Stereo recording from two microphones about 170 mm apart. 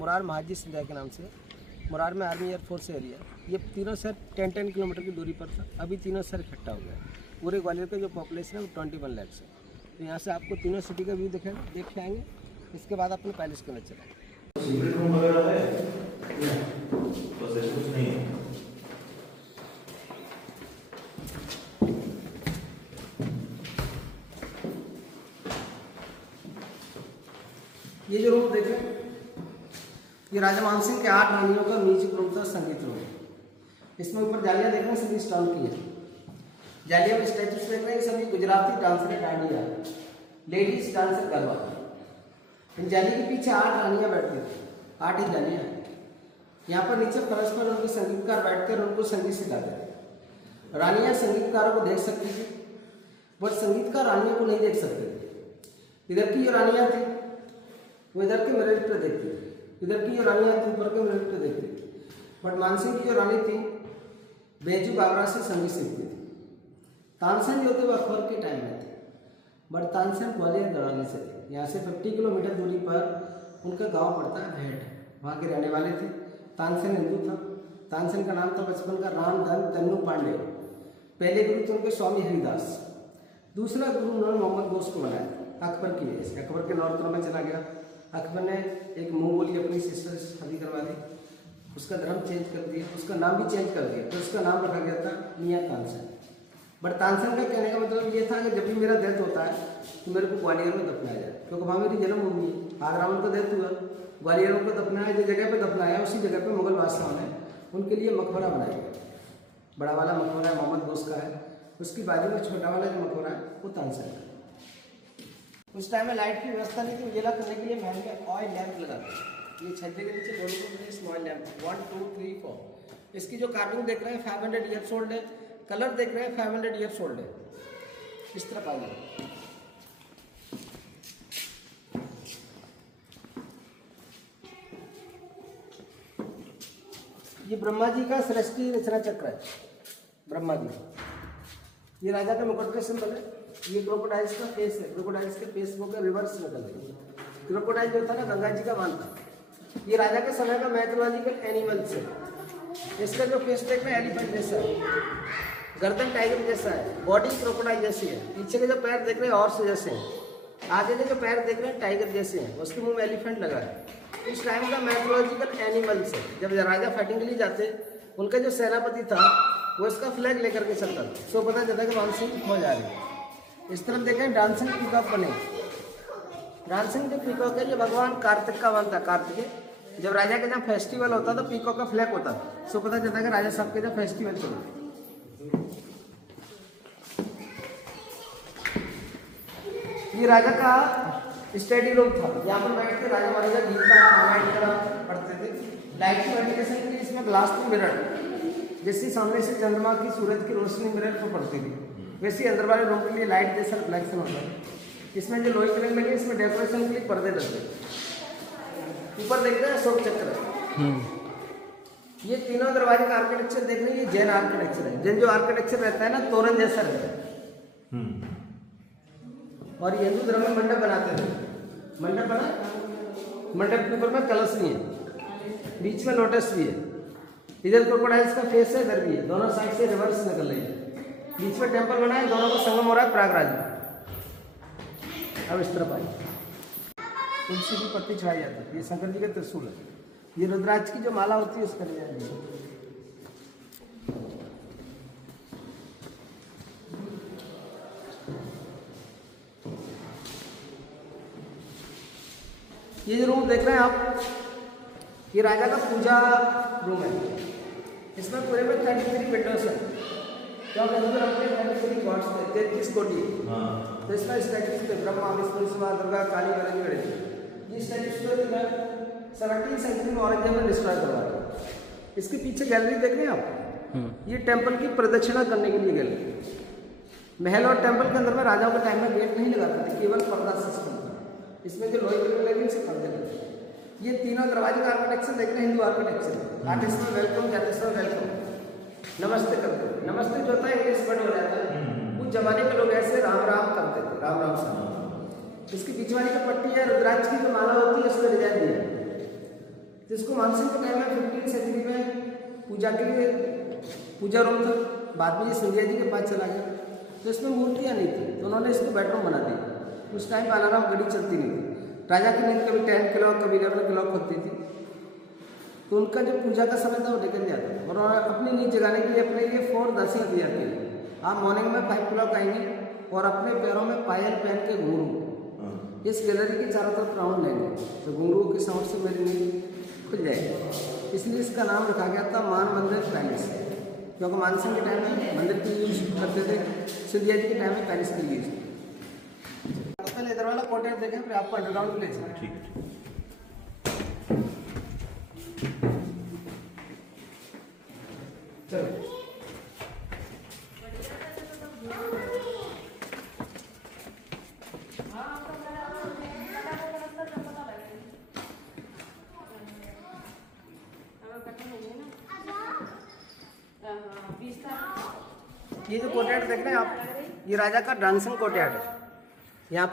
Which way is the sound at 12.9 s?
25° right (ahead or behind).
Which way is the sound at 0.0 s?
10° right (ahead or behind).